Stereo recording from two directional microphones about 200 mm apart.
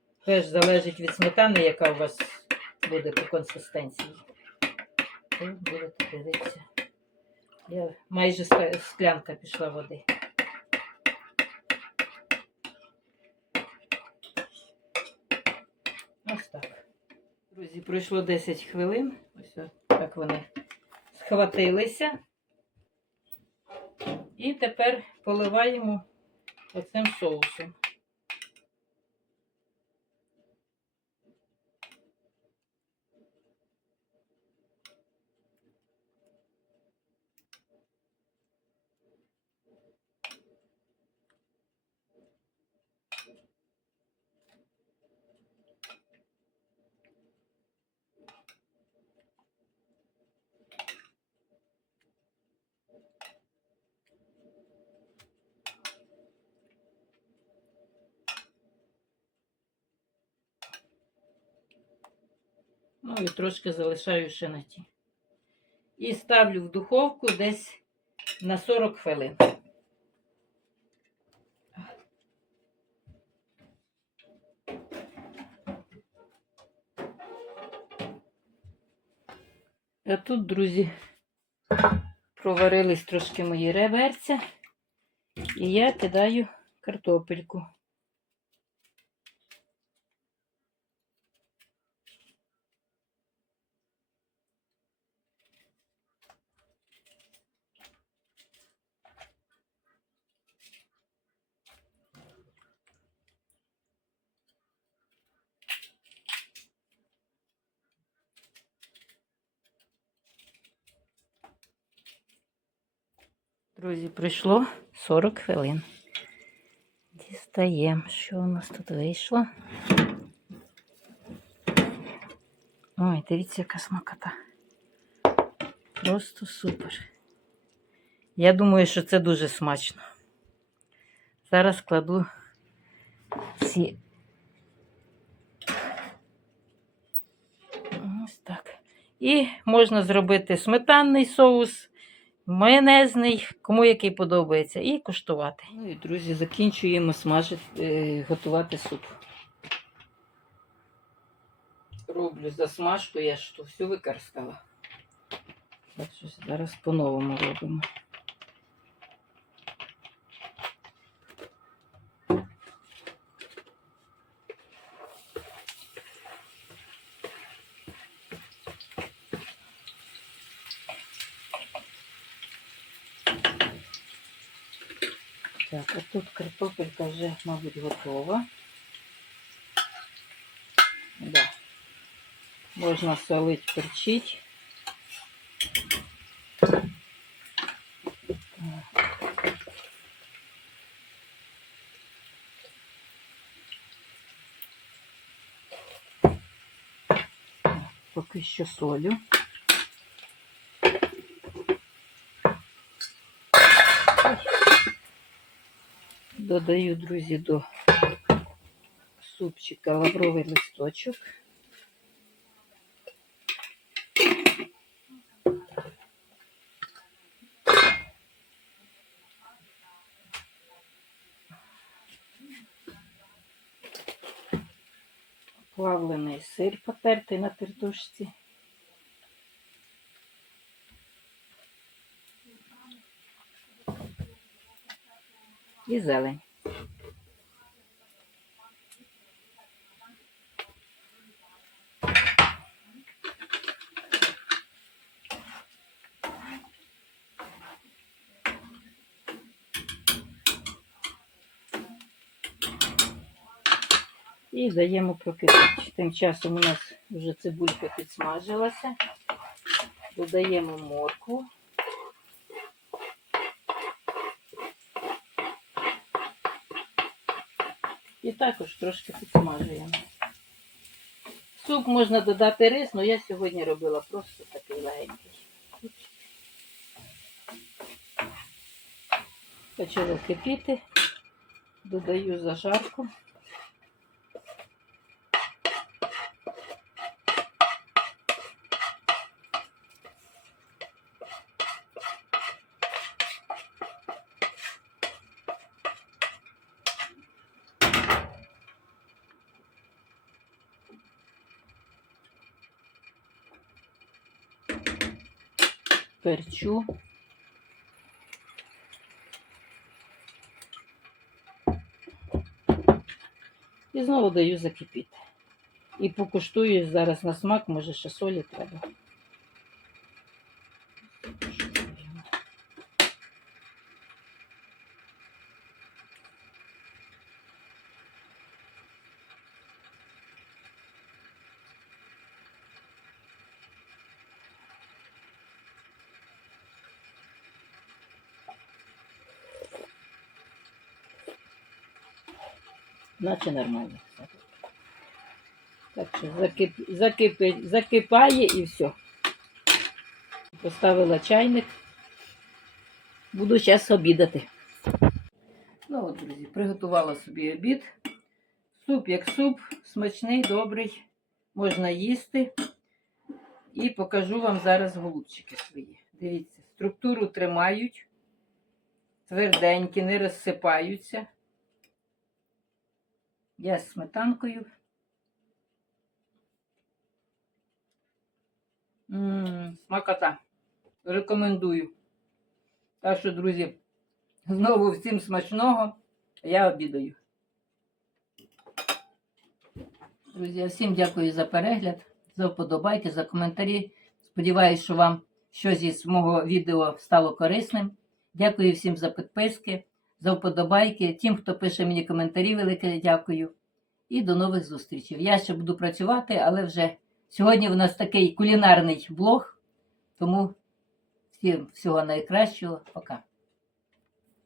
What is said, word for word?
Теж залежить від сметани, яка у вас буде по консистенції. Ось будете дивитися. Я майже склянка пішла води. Ось так. Друзі, пройшло десять хвилин. Ось так вони схватилися. І тепер поливаємо оцим соусом. Ну і трошки залишаю ще на ті. І ставлю в духовку десь на сорок хвилин. А тут, друзі, проварились трошки мої реберця. І я кидаю картопельку. Друзі, пройшло сорок хвилин. Дістаємо, що у нас тут вийшло. Ой, дивіться, яка смакота. Просто супер. Я думаю, що це дуже смачно. Зараз кладу ці. Ось так. І можна зробити сметанний соус, майонезний, кому який подобається, і куштувати. Ну і, друзі, закінчуємо смажити, готувати суп. Роблю засмажку, я ж тут всю використала. Так що зараз по-новому робимо. Так, а тут картопелька вже, мабуть, готова. Да. Можна солити, перчити. Поки що солю. Додаю, друзі, до супчика лавровий листочок. Плавлений сир потертий на тертушці. І зелень. І даємо прокипати. Тим часом у нас вже цибулька підсмажилася. Додаємо моркву. І також трошки підсмажуємо. Суп можна додати рис, але я сьогодні робила просто такий легенький. Почало кипіти. Додаю зажарку. Перчу. І знову даю закипіти. І покуштую зараз на смак, може ще солі треба. Наче нормально. Так що закип... Закип... закипає і все. Поставила чайник. Буду зараз обідати. Ну от, друзі, приготувала собі обід. Суп як суп, смачний, добрий, можна їсти. І покажу вам зараз голубчики свої. Дивіться, структуру тримають, тверденькі, не розсипаються. Я з сметанкою. Ммм, смакота. Рекомендую. Так що, друзі, знову всім смачного. Я обідаю. Друзі, всім дякую за перегляд, за вподобайки, за коментарі. Сподіваюсь, що вам щось із мого відео стало корисним. Дякую всім за підписки, за вподобайки. Тим, хто пише мені коментарі, велике дякую. І до нових зустрічей. Я ще буду працювати, але вже сьогодні в нас такий кулінарний блог. Тому всім всього найкращого. Пока.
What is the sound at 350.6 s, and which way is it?
Speech, 35° left (ahead or behind).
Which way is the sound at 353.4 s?
40° left (ahead or behind).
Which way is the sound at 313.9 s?
30° left (ahead or behind).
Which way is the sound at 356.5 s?
20° left (ahead or behind).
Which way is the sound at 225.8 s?
30° left (ahead or behind).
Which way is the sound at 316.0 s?
25° left (ahead or behind).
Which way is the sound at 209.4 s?
30° left (ahead or behind).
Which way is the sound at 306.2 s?
20° left (ahead or behind).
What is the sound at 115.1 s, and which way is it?
Speech, 10° left (ahead or behind).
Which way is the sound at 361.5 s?
15° left (ahead or behind).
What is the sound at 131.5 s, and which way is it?
Speech, centre (ahead or behind).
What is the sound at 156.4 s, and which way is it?
Speech, 30° left (ahead or behind).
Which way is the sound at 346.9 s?
30° left (ahead or behind).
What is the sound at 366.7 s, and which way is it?
Speech, 15° left (ahead or behind).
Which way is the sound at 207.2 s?
30° left (ahead or behind).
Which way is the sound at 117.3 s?
10° left (ahead or behind).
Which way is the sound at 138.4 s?
5° right (ahead or behind).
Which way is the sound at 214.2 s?
5° right (ahead or behind).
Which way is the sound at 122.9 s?
15° left (ahead or behind).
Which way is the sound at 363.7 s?
15° left (ahead or behind).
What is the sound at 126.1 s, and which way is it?
Speech, 5° left (ahead or behind).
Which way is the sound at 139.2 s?
Centre (ahead or behind).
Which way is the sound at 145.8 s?
35° left (ahead or behind).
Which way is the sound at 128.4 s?
Centre (ahead or behind).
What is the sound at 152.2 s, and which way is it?
Speech, 30° left (ahead or behind).